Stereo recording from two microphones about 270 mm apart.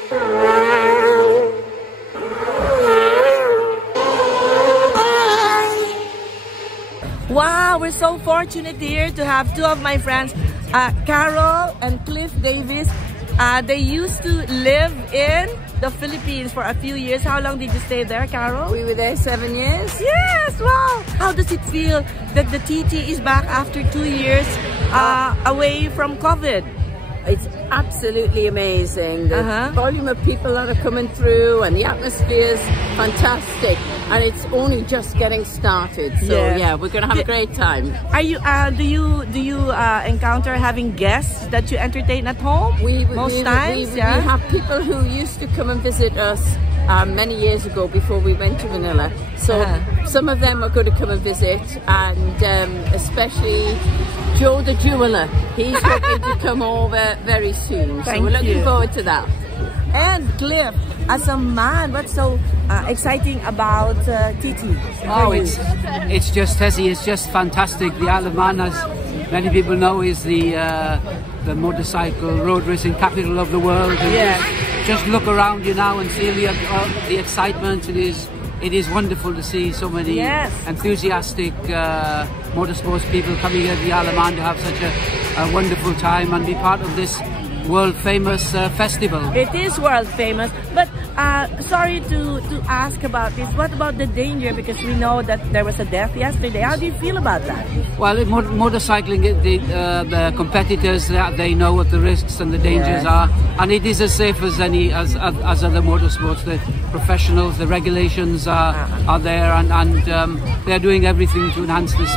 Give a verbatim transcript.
Wow, we're so fortunate here to have two of my friends, uh, Carol and Cliff Davis. Uh, they used to live in the Philippines for a few years. How long did you stay there, Carol? We were there seven years. Yes, wow! How does it feel that the T T is back after two years uh, away from COVID? It's absolutely amazing. The uh-huh. volume of people that are coming through and the atmosphere is fantastic. And it's only just getting started. So yes. yeah, we're going to have the, a great time. Are you? Uh, do you do you uh, encounter having guests that you entertain at home? We most we, times, we, yeah. We have people who used to come and visit us um, many years ago before we went to Manila. So uh-huh. some of them are going to come and visit, and um, especially Joe the jeweler. He's hoping to come over very soon. Thank so we're looking you. forward to that. And Cliff, as a man, what's so uh, exciting about uh, T T? Oh, it's it's just Tessie. It's just fantastic. The Isle of Man, as many people know, is the uh, the motorcycle road racing capital of the world. And yes. just, just look around you now and see the uh, the excitement. It is it is wonderful to see so many yes. enthusiastic uh, motorsports people coming here to the Isle of Man to have such a, a wonderful time and be part of this world famous uh, festival. It is world famous, but uh, sorry to to ask about this. What about the danger? Because we know that there was a death yesterday. How do you feel about that? Well, in mo motorcycling, the, uh, the competitors uh, they know what the risks and the dangers yes. are, and it is as safe as any as as other motorsports. The professionals, the regulations are uh-huh. are there, and and um, they are doing everything to enhance the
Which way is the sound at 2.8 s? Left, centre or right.
Centre.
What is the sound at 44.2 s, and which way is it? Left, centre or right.
Speech, centre.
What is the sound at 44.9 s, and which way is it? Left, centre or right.
Music, centre.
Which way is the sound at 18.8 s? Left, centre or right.
Centre.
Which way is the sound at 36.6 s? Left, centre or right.
Centre.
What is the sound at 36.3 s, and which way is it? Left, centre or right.
Speech, centre.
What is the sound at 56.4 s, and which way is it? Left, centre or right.
Speech, centre.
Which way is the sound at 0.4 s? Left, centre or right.
Centre.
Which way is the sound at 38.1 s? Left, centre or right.
Centre.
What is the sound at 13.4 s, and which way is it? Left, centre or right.
Speech, centre.